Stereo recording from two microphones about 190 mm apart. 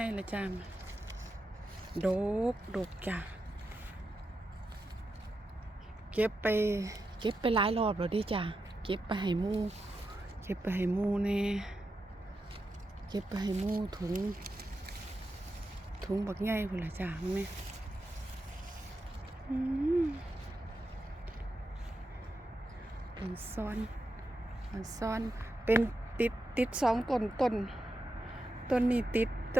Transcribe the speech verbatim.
ได้ละจ้าดกดกจ้าเก็บไปเก็บไปหลายรอบแล้วดิจ้าเก็บไปให้หมูเก็บไปให้หมูแน่เก็บไปให้หมูถุงถุงบักใหญ่พุ่นละจ้าแม่เป็นซ้อนซ้อนเป็นติดติดสองต้นต้นต้นนี้ติด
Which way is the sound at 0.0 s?
5° right (ahead or behind).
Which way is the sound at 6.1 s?
10° right (ahead or behind).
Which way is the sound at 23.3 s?
10° right (ahead or behind).